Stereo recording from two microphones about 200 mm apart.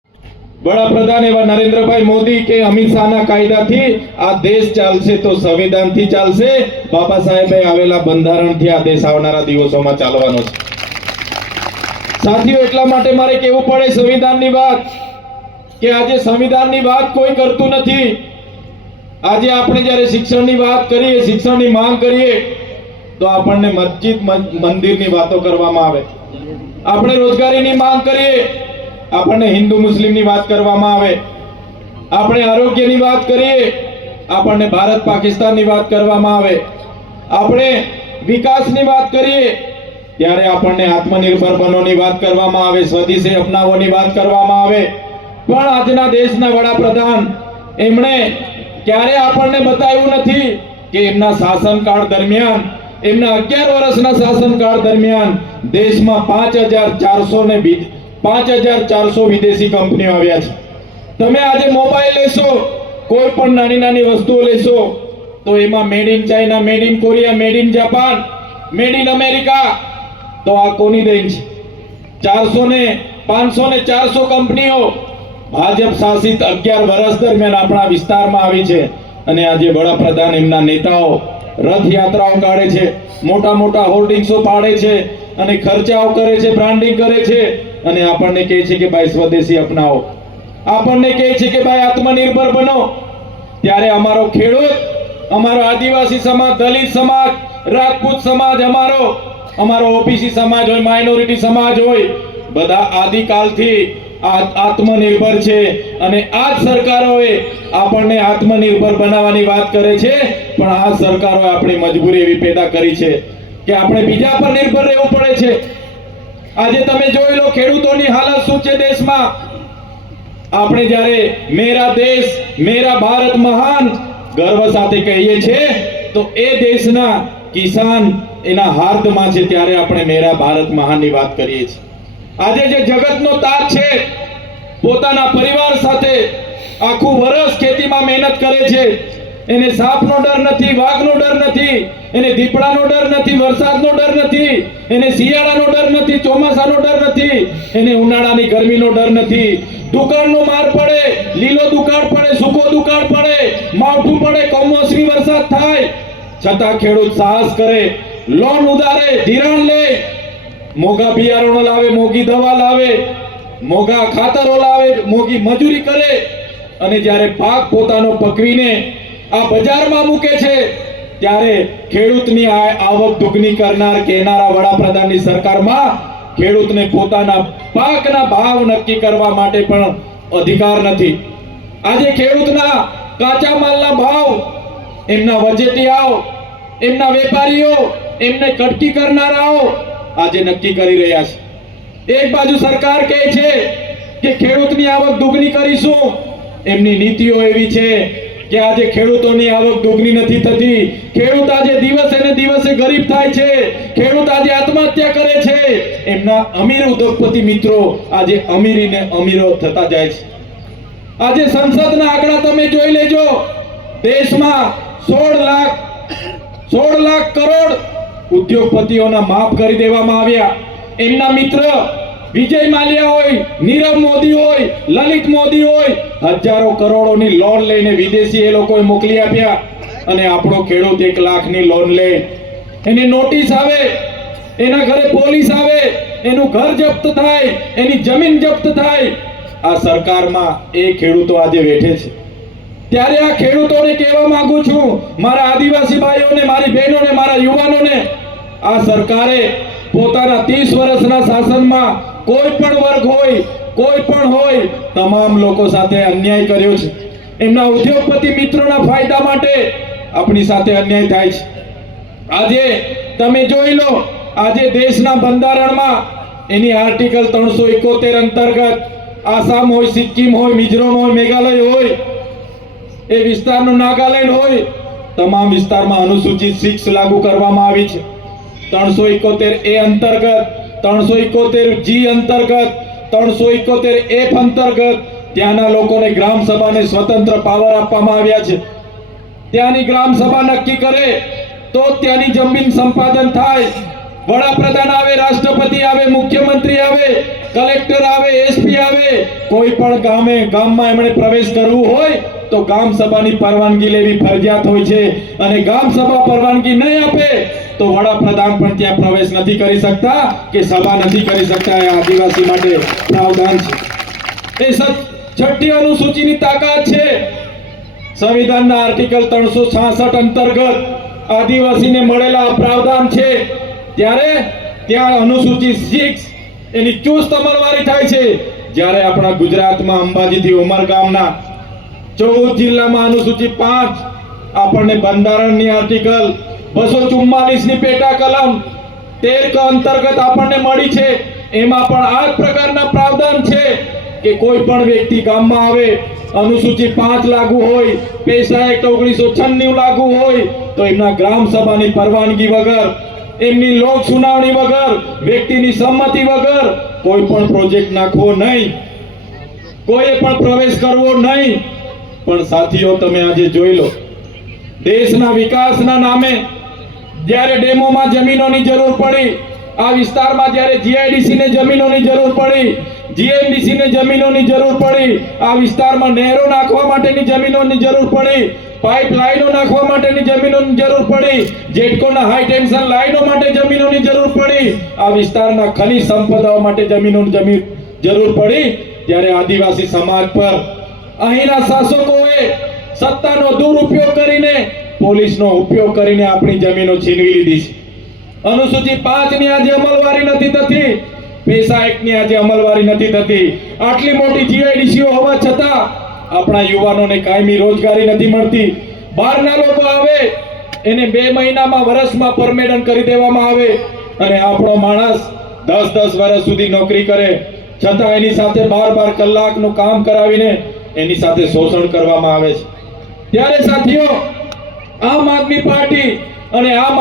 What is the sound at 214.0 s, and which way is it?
A man's voice, 55° left (ahead or behind).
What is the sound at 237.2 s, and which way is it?
A man's voice, 60° left (ahead or behind).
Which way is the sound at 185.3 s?
55° left (ahead or behind).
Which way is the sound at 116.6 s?
55° left (ahead or behind).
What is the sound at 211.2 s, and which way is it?
A man's voice, 55° left (ahead or behind).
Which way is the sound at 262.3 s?
55° left (ahead or behind).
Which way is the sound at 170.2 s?
55° left (ahead or behind).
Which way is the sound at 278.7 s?
55° left (ahead or behind).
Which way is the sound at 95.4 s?
60° left (ahead or behind).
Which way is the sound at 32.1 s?
60° left (ahead or behind).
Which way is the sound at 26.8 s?
60° left (ahead or behind).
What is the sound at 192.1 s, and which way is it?
A man's voice, 55° left (ahead or behind).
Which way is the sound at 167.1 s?
55° left (ahead or behind).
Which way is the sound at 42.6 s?
60° left (ahead or behind).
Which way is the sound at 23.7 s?
60° left (ahead or behind).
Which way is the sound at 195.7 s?
60° left (ahead or behind).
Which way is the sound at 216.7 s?
60° left (ahead or behind).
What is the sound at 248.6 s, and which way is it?
A man's voice, 55° left (ahead or behind).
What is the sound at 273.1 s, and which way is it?
A man's voice, 55° left (ahead or behind).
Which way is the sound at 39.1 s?
60° left (ahead or behind).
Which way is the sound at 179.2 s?
55° left (ahead or behind).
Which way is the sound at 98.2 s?
55° left (ahead or behind).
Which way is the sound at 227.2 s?
55° left (ahead or behind).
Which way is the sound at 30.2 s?
60° left (ahead or behind).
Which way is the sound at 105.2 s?
60° left (ahead or behind).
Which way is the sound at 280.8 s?
55° left (ahead or behind).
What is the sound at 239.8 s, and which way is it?
A man's voice, 55° left (ahead or behind).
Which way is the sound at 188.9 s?
60° left (ahead or behind).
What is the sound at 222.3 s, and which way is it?
A man's voice, 60° left (ahead or behind).